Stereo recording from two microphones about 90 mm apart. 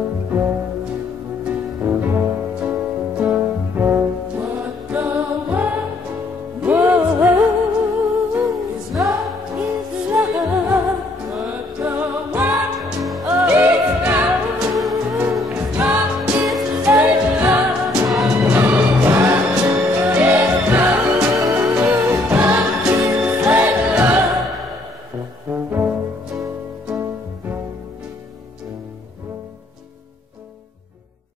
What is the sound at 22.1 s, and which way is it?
Music, 20° right (ahead or behind).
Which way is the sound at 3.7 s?
25° right (ahead or behind).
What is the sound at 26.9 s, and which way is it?
Music, 35° right (ahead or behind).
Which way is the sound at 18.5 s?
25° right (ahead or behind).